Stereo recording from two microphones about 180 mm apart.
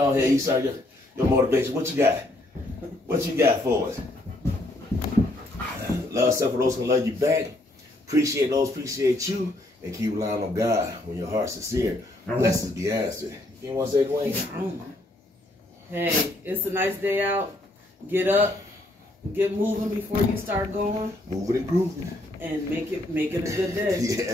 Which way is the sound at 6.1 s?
15° right (ahead or behind).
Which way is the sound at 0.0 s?
15° right (ahead or behind).